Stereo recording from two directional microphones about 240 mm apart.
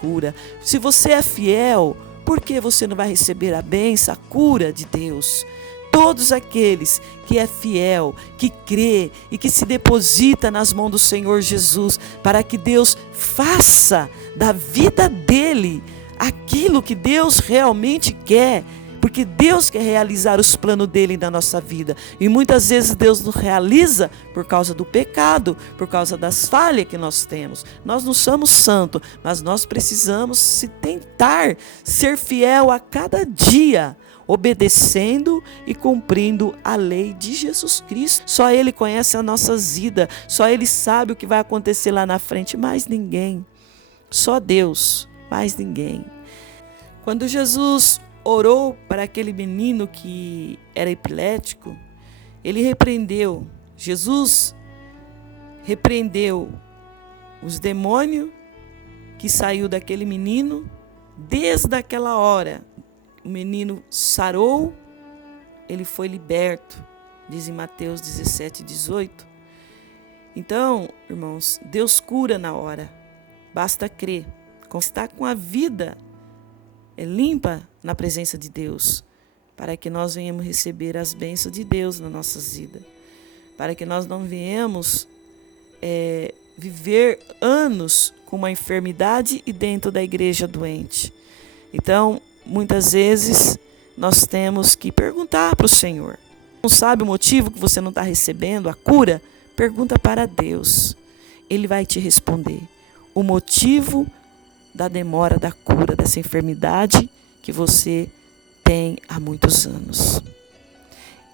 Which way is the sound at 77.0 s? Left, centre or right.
Right.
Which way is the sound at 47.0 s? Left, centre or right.
Right.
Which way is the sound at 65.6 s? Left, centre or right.
Right.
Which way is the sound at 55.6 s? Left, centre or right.
Right.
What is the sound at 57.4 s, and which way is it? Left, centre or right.
Speech, right.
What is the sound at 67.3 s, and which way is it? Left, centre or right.
Speech, right.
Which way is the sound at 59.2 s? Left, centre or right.
Right.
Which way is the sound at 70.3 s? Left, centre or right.
Right.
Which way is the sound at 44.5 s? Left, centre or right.
Right.